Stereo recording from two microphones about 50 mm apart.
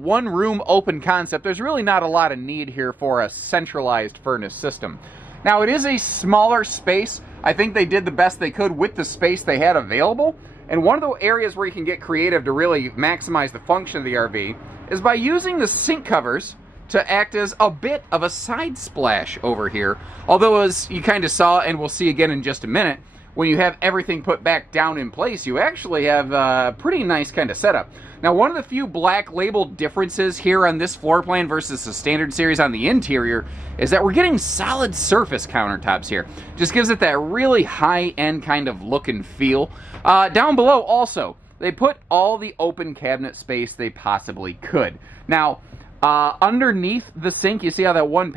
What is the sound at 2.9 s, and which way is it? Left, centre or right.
Speech, right.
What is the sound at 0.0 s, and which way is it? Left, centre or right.
Speech, right.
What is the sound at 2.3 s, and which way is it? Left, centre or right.
Speech, right.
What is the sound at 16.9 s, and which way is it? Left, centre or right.
Speech, right.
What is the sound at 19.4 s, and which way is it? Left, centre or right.
Speech, right.